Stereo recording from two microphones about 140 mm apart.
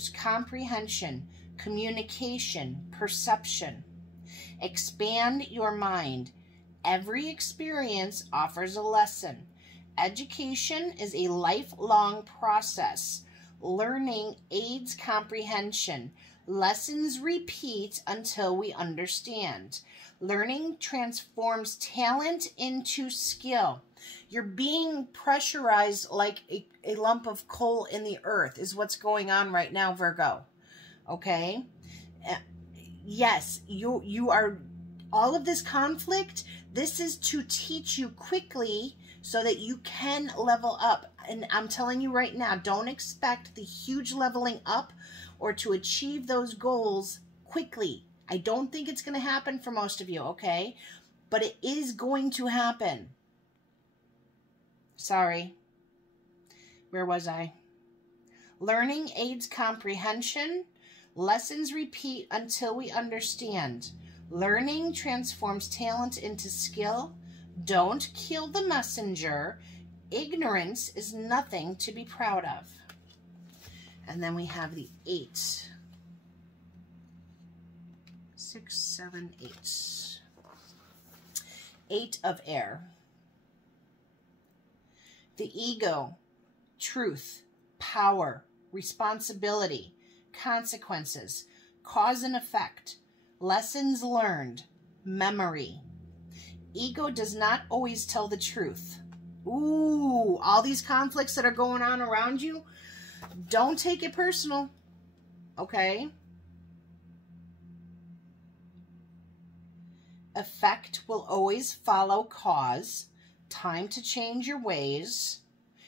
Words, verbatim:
comprehension, communication, perception. Expand your mind. Every experience offers a lesson. Education is a lifelong process. Learning aids comprehension. Lessons repeat until we understand. Learning transforms talent into skill. You're being pressurized like a, a lump of coal in the earth is what's going on right now, Virgo. Okay? Uh, yes, you, you are, all of this conflict, this is to teach you quickly so that you can level up. And I'm telling you right now, don't expect the huge leveling up or to achieve those goals quickly. I don't think it's going to happen for most of you, okay? But it is going to happen. Sorry. Where was I? Learning aids comprehension. Lessons repeat until we understand. Learning transforms talent into skill. Don't kill the messenger. Ignorance is nothing to be proud of. And then we have the eight. Six, seven, eight. Eight of air. The ego, truth, power, responsibility, consequences, cause and effect, lessons learned, memory. Ego does not always tell the truth. Ooh, all these conflicts that are going on around you, don't take it personal, okay? Effect will always follow cause. Time to change your ways.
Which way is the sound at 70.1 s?
25° left (ahead or behind).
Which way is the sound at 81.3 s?
25° left (ahead or behind).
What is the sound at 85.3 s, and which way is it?
Speech, 30° left (ahead or behind).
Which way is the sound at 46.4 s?
25° left (ahead or behind).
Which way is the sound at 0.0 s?
25° left (ahead or behind).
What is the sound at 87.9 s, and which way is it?
Speech, 25° left (ahead or behind).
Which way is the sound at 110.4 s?
25° left (ahead or behind).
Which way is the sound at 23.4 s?
25° left (ahead or behind).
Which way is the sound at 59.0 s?
25° left (ahead or behind).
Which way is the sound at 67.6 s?
30° left (ahead or behind).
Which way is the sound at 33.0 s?
25° left (ahead or behind).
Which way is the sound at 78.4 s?
20° left (ahead or behind).